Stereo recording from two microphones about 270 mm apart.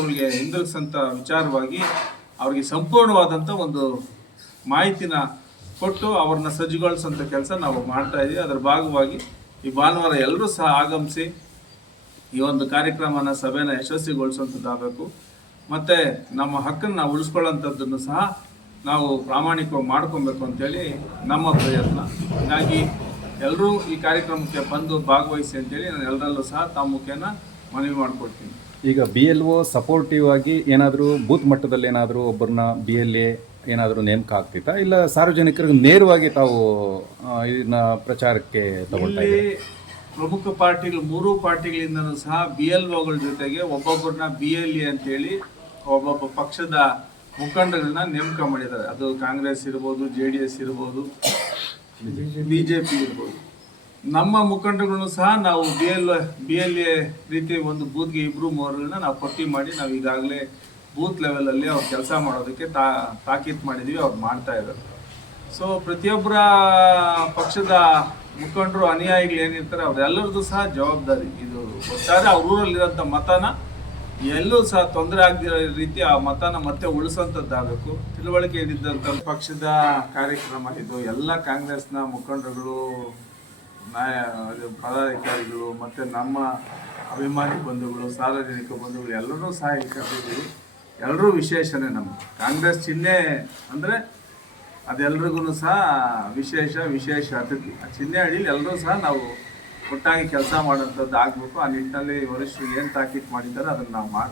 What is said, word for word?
ಅವರಿಗೆ ಹಿಂದಿರುಗಿಸಂಥ ವಿಚಾರವಾಗಿ ಅವರಿಗೆ ಸಂಪೂರ್ಣವಾದಂಥ ಒಂದು ಮಾಹಿತಿನ ಕೊಟ್ಟು ಅವ್ರನ್ನ ಸಜ್ಜುಗೊಳಿಸೋಂಥ ಕೆಲಸ ನಾವು ಮಾಡ್ತಾ ಇದ್ದೀವಿ. ಅದರ ಭಾಗವಾಗಿ ಈ ಭಾನುವಾರ ಎಲ್ಲರೂ ಸಹ ಆಗಮಿಸಿ ಈ ಒಂದು ಕಾರ್ಯಕ್ರಮನ ಸಭೆನ ಯಶಸ್ವಿಗೊಳಿಸುವಂಥದ್ದಾಗಬೇಕು. ಮತ್ತು ನಮ್ಮ ಹಕ್ಕನ್ನು ನಾವು ಉಳಿಸ್ಕೊಳ್ಳೋಂಥದ್ದನ್ನು ಸಹ ನಾವು ಪ್ರಾಮಾಣಿಕವಾಗಿ ಮಾಡ್ಕೊಬೇಕು ಅಂತೇಳಿ ನಮ್ಮ ಪ್ರಯತ್ನ. ಹೀಗಾಗಿ ಎಲ್ಲರೂ ಈ ಕಾರ್ಯಕ್ರಮಕ್ಕೆ ಬಂದು ಭಾಗವಹಿಸಿ ಅಂತೇಳಿ ನಾನು ಎಲ್ಲರಲ್ಲೂ ಸಹ ತಮ್ಮ ಮುಖೇನ ಮನವಿ ಮಾಡಿಕೊಡ್ತೀನಿ. ಈಗ ಬಿ ಎಲ್ ಒ ಸಪೋರ್ಟಿವ್ ಆಗಿ ಏನಾದರೂ ಬೂತ್ ಮಟ್ಟದಲ್ಲಿ ಏನಾದರೂ ಒಬ್ಬರನ್ನ ಬಿ ಎಲ್ ಎ ಏನಾದರೂ ನೇಮಕ ಆಗ್ತಿತ್ತಾ, ಇಲ್ಲ ಸಾರ್ವಜನಿಕರಿಗೆ ನೇರವಾಗಿ ತಾವು ಇದನ್ನ ಪ್ರಚಾರಕ್ಕೆ ತಗೊಳ್ತಾ ಇದ್ದೀವಿ? ಪ್ರಮುಖ ಪಾರ್ಟಿಗಳು ಮೂರು ಪಾರ್ಟಿಗಳಿಂದನೂ ಸಹ ಬಿ ಎಲ್ ಒಗಳ ಜೊತೆಗೆ ಒಬ್ಬೊಬ್ಬರನ್ನ ಬಿ ಎಲ್ ಎ ಅಂತೇಳಿ ಒಬ್ಬೊಬ್ಬ ಪಕ್ಷದ ಮುಖಂಡಗಳನ್ನ ನೇಮಕ ಮಾಡಿದ್ದಾರೆ. ಅದು ಕಾಂಗ್ರೆಸ್ ಇರ್ಬೋದು, ಜೆ ಡಿ ಎಸ್ ಇರ್ಬೋದು, ಬಿ ಜೆ ಪಿ ಇರ್ಬೋದು. ನಮ್ಮ ಮುಖಂಡಗಳನ್ನು ಸಹ ನಾವು B L B L A ರೀತಿ ಒಂದು ಬೂತ್ಗೆ ಇಬ್ಬರು ಮೂವರುಗಳನ್ನ ನಾವು ಪಟ್ಟಿ ಮಾಡಿ ನಾವು ಈಗಾಗಲೇ ಬೂತ್ ಲೆವೆಲಲ್ಲಿ ಅವ್ರು ಕೆಲಸ ಮಾಡೋದಕ್ಕೆ ತಾ ತಾಕೀತು ಮಾಡಿದ್ದೀವಿ. ಅವ್ರು ಮಾಡ್ತಾ ಇದ್ದಾರೆ. ಸೊ ಪ್ರತಿಯೊಬ್ಬರ ಪಕ್ಷದ ಮುಖಂಡರು ಅನುಯಾಯಿಗಳು ಏನಿರ್ತಾರೆ ಅವರೆಲ್ಲರದ್ದು ಸಹ ಜವಾಬ್ದಾರಿ ಇದು. ಒಟ್ಟಾರೆ ಅವ್ರ ಊರಲ್ಲಿರೋಂಥ ಮತನ ಎಲ್ಲೂ ಸಹ ತೊಂದರೆ ಆಗದಿರೋ ರೀತಿ ಆ ಮತನ ಮತ್ತೆ ಉಳಿಸೋಂಥದ್ದಾಗಬೇಕು. ತಿಳುವಳಿಕೆ ಇದ್ದಂಥ ಪಕ್ಷದ ಕಾರ್ಯಕ್ರಮ ಇದು. ಎಲ್ಲ ಕಾಂಗ್ರೆಸ್ನ ಮುಖಂಡರುಗಳು, ನಾಯ ಪದಾಧಿಕಾರಿಗಳು ಮತ್ತು ನಮ್ಮ ಅಭಿಮಾನಿ ಬಂಧುಗಳು, ಸಾರ್ವಜನಿಕ ಬಂಧುಗಳು ಎಲ್ಲರೂ ಸಹ ಈ ಕರೆದಿದ್ದೀವಿ. ಎಲ್ಲರೂ ವಿಶೇಷನೇ. ನಮ್ಮ ಕಾಂಗ್ರೆಸ್ ಚಿಹ್ನೆ ಅಂದರೆ ಅದೆಲ್ರಿಗೂ ಸಹ ವಿಶೇಷ ವಿಶೇಷ ಅತಿಥಿ. ಆ ಚಿಹ್ನೆ ಅಡಿಯಲ್ಲಿ ಎಲ್ಲರೂ ಸಹ ನಾವು ಒಟ್ಟಾಗಿ ಕೆಲಸ ಮಾಡೋಂಥದ್ದು ಆಗಬೇಕು. ಆ ನಿಟ್ಟಿನಲ್ಲಿ ವರಿಷ್ಠರು ಏನು ತಾಕೀತು ಮಾಡಿದ್ದಾರೆ ಅದನ್ನು ನಾವು ಮಾಡ್ತೀವಿ.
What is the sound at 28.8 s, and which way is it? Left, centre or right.
Speech, centre.